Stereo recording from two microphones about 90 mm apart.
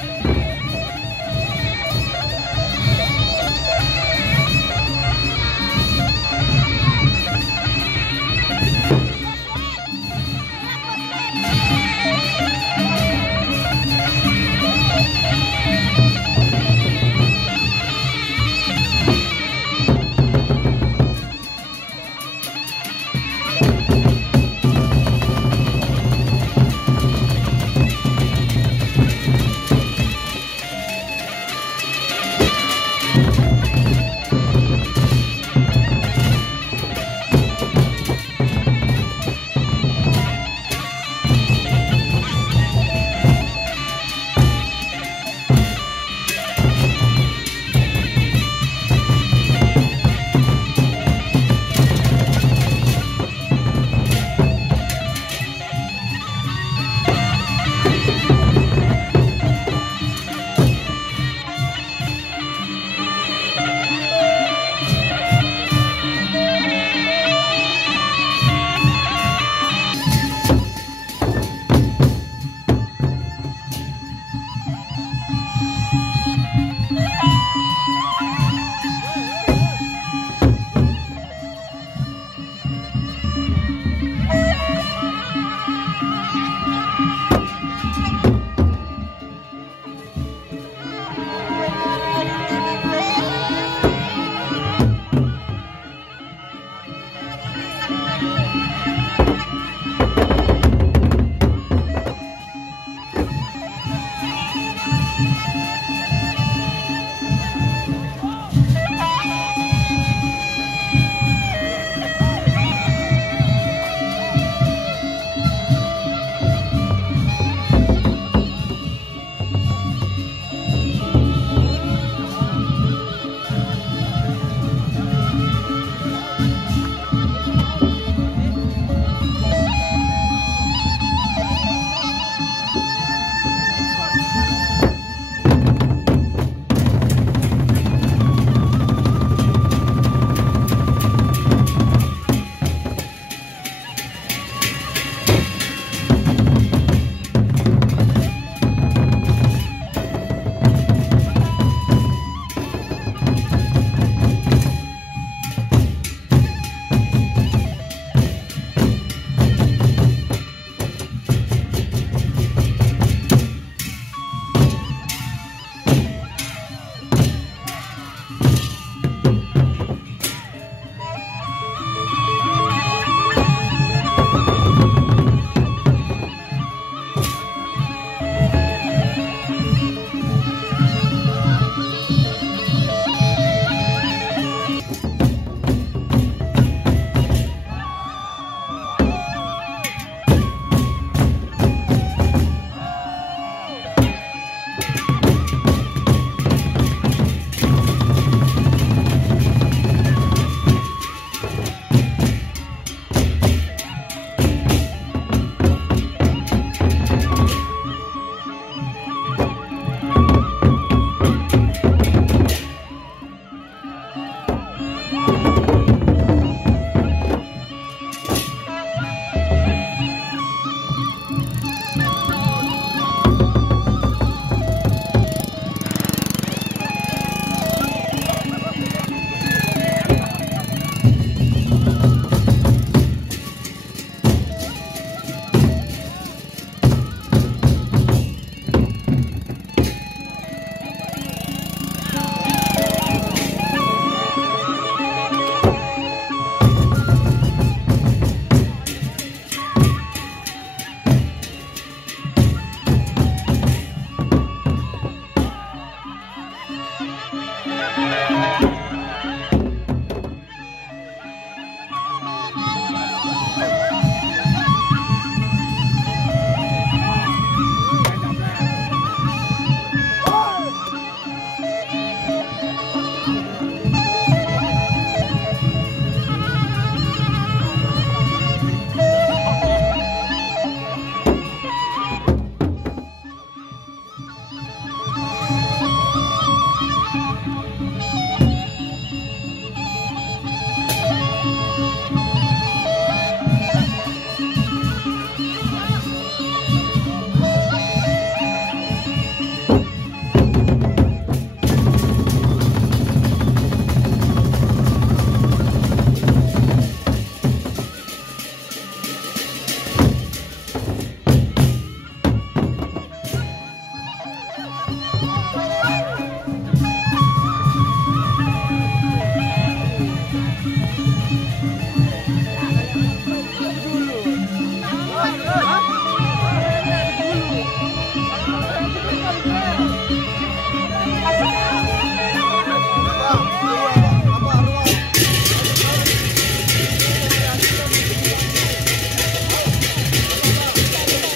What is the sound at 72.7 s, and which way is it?
Music, 35° right (ahead or behind).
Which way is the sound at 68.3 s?
10° right (ahead or behind).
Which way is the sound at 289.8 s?
80° right.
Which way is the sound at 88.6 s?
45° right (ahead or behind).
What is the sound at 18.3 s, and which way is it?
Bagpipes, 5° left (ahead or behind).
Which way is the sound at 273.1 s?
50° right (ahead or behind).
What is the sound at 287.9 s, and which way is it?
Music, 60° right (ahead or behind).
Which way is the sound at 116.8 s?
35° right (ahead or behind).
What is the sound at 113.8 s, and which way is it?
Music, 45° right (ahead or behind).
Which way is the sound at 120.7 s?
90° right.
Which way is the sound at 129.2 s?
55° right (ahead or behind).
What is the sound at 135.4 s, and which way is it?
Music, 40° left (ahead or behind).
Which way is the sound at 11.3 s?
10° left (ahead or behind).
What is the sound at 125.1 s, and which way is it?
Music, 45° right (ahead or behind).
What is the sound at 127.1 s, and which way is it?
Music, 55° right (ahead or behind).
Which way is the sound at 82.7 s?
35° right (ahead or behind).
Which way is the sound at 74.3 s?
35° right (ahead or behind).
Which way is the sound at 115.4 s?
50° right (ahead or behind).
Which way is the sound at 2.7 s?
40° left (ahead or behind).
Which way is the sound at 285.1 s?
45° right (ahead or behind).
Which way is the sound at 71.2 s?
30° left (ahead or behind).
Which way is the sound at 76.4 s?
15° right (ahead or behind).